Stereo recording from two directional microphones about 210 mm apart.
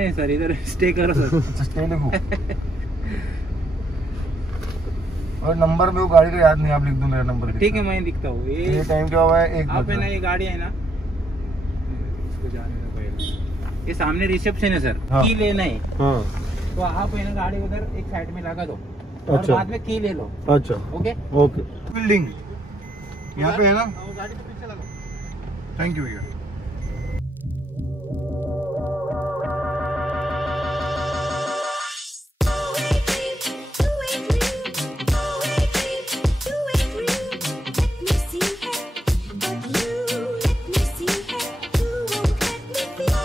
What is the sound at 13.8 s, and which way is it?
Speech, 45° right (ahead or behind).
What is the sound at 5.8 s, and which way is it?
A man's voice, centre (ahead or behind).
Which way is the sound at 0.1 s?
45° right (ahead or behind).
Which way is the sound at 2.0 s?
50° right (ahead or behind).